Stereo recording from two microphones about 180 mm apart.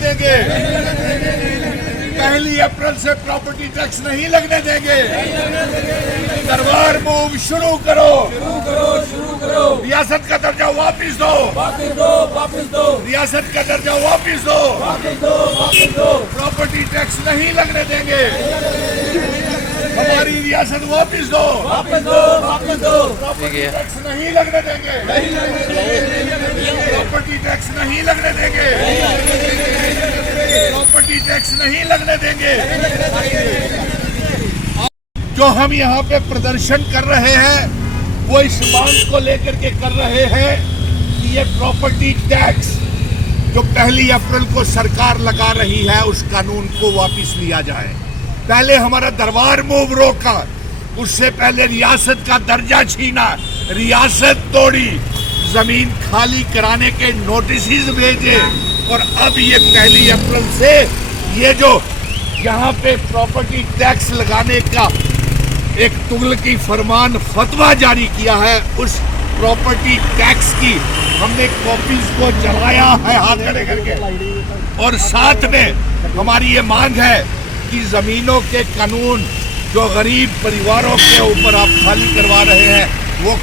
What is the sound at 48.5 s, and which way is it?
A man's voice, 50° right (ahead or behind).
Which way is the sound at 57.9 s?
45° right (ahead or behind).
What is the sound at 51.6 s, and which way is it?
A man's voice, 50° right (ahead or behind).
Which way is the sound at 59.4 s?
85° right.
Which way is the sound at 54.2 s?
45° right (ahead or behind).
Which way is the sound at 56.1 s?
30° right (ahead or behind).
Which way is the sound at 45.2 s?
45° right (ahead or behind).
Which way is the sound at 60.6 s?
55° right (ahead or behind).